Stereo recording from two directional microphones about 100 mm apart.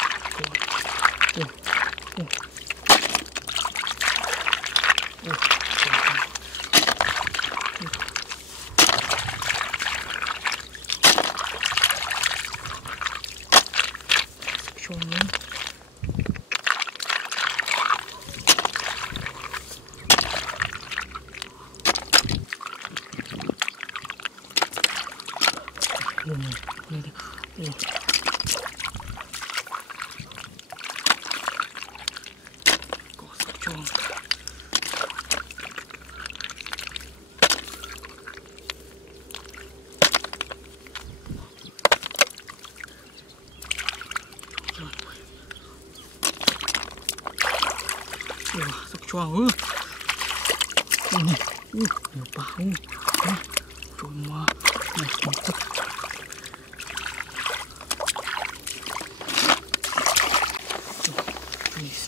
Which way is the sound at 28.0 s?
25° left (ahead or behind).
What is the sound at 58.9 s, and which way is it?
Trickle, 25° left (ahead or behind).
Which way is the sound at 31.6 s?
10° left (ahead or behind).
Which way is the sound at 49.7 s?
5° left (ahead or behind).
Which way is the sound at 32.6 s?
25° left (ahead or behind).